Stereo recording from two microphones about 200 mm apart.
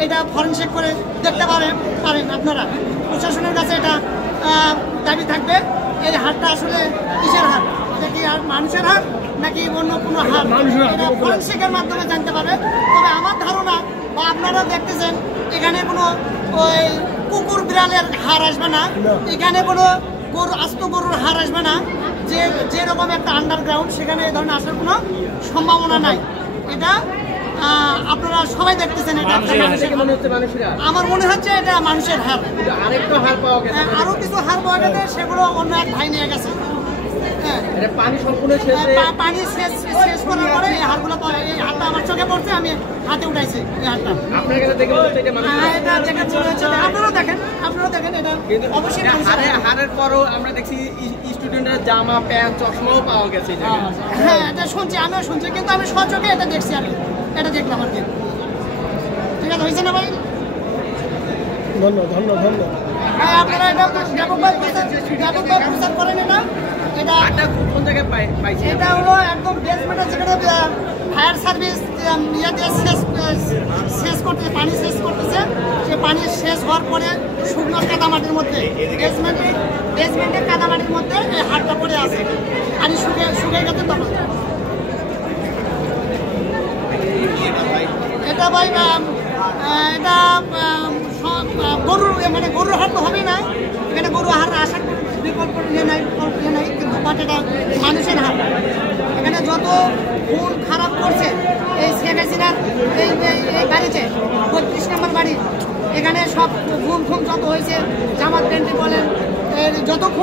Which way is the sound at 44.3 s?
50° left (ahead or behind).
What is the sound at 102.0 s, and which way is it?
Speech, 10° right (ahead or behind).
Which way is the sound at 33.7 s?
15° right (ahead or behind).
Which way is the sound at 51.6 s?
60° left (ahead or behind).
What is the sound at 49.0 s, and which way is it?
Speech, 60° left (ahead or behind).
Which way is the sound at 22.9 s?
5° right (ahead or behind).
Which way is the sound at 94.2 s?
5° right (ahead or behind).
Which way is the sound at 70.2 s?
15° right (ahead or behind).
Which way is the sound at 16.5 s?
Centre (ahead or behind).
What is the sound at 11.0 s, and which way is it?
Speech, 10° right (ahead or behind).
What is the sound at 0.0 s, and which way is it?
Speech, 5° right (ahead or behind).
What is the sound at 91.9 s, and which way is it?
Speech, 5° right (ahead or behind).